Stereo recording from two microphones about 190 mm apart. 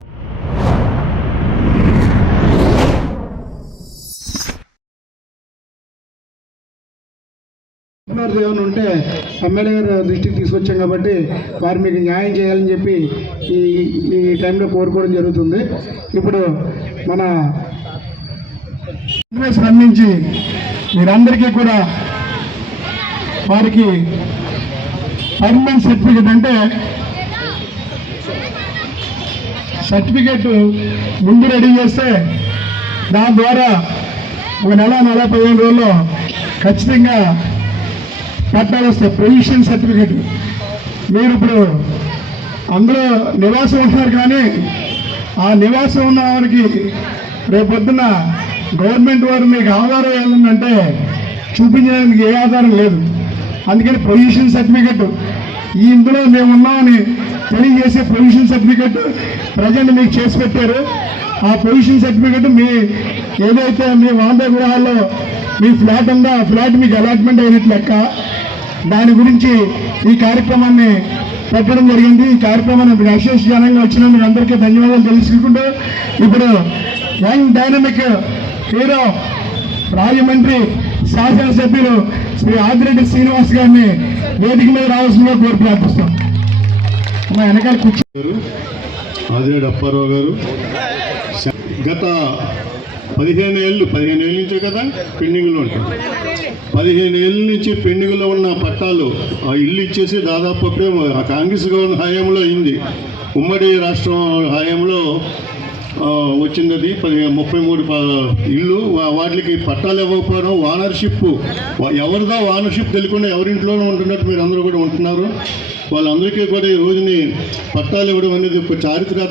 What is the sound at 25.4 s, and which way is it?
A man's voice, 40° right (ahead or behind).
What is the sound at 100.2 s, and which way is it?
A man's voice, 40° right (ahead or behind).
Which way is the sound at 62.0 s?
40° right (ahead or behind).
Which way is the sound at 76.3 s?
40° right (ahead or behind).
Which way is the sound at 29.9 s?
40° right (ahead or behind).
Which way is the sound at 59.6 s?
45° right (ahead or behind).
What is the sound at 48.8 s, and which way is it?
A man's voice, 45° right (ahead or behind).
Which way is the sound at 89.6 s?
40° right (ahead or behind).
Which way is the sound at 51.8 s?
40° right (ahead or behind).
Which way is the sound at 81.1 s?
50° right (ahead or behind).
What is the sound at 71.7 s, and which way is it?
A man's voice, 45° right (ahead or behind).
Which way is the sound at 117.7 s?
40° right (ahead or behind).